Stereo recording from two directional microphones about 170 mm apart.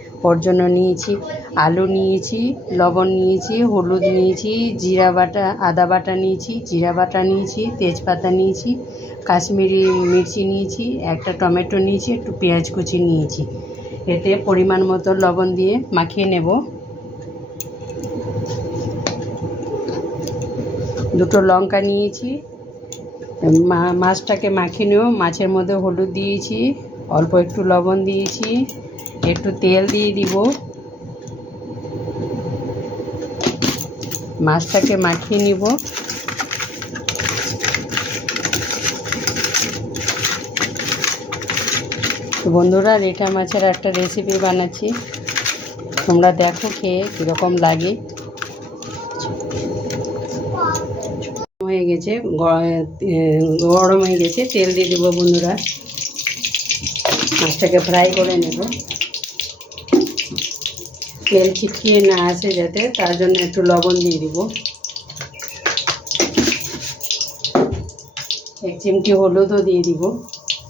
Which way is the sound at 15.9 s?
40° left (ahead or behind).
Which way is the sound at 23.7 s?
20° left (ahead or behind).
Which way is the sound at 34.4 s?
20° left (ahead or behind).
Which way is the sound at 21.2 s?
20° left (ahead or behind).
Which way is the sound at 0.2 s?
10° left (ahead or behind).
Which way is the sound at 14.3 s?
20° left (ahead or behind).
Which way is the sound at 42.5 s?
25° left (ahead or behind).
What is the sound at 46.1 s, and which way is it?
Speech, 30° left (ahead or behind).